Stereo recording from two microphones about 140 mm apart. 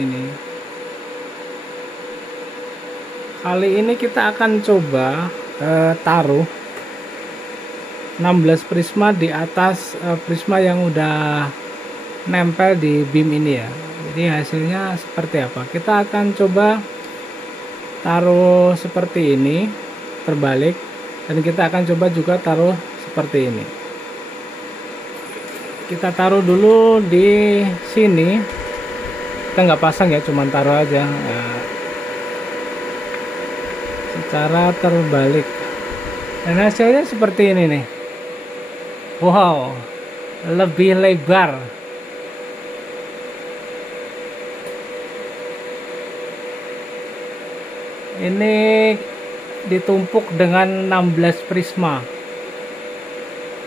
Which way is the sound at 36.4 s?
5° left (ahead or behind).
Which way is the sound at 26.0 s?
Centre (ahead or behind).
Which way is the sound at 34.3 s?
15° left (ahead or behind).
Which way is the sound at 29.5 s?
10° left (ahead or behind).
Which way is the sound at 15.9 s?
Centre (ahead or behind).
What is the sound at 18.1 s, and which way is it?
Speech, centre (ahead or behind).